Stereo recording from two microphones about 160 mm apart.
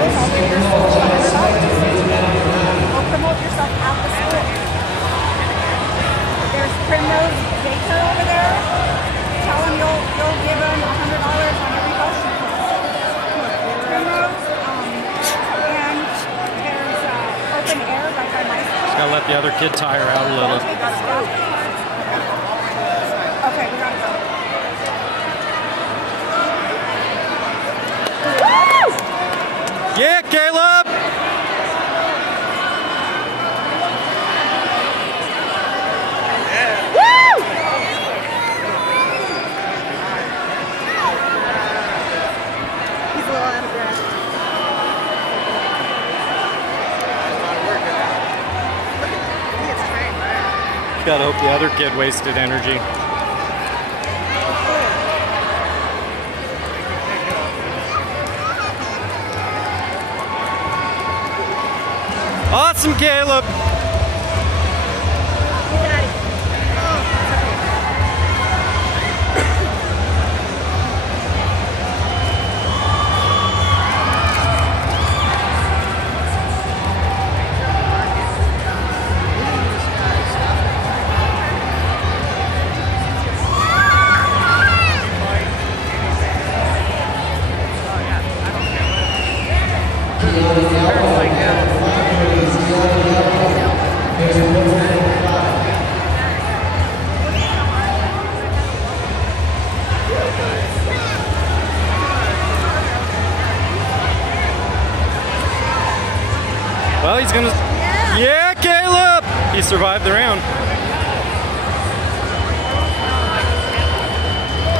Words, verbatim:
Promote yourself out the school. There's Primrose Daycare over there. Tell them you'll you'll give them a hundred dollars on every bus you put. Primrose, um, and there's uh, open air right by my school. Just gotta let the other kid tire out a little. Okay, we gotta go. Yeah, Caleb! Gotta hope the other kid wasted energy. Awesome, Caleb! Well, he's gonna... Yeah, yeah, Caleb! He survived the round.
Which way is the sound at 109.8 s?
15° right (ahead or behind).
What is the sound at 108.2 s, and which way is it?
Vehicle, 20° right (ahead or behind).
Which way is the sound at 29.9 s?
20° right (ahead or behind).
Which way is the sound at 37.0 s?
5° right (ahead or behind).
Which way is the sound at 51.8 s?
20° right (ahead or behind).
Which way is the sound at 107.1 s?
15° right (ahead or behind).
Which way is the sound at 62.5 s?
10° right (ahead or behind).